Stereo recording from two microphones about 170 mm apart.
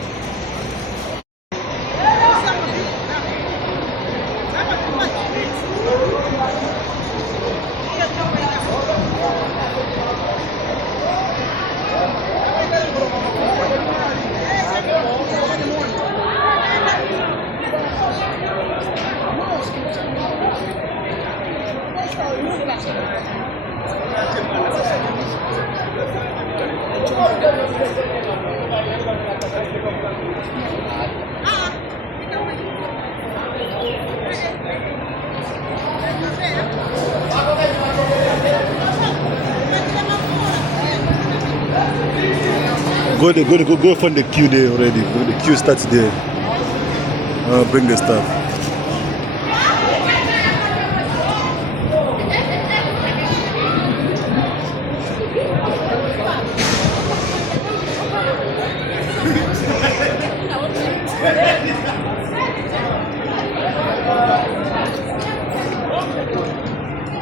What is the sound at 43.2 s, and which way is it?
Speech, 45° right (ahead or behind).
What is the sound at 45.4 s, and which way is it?
Speech, centre (ahead or behind).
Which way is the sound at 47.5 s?
15° right (ahead or behind).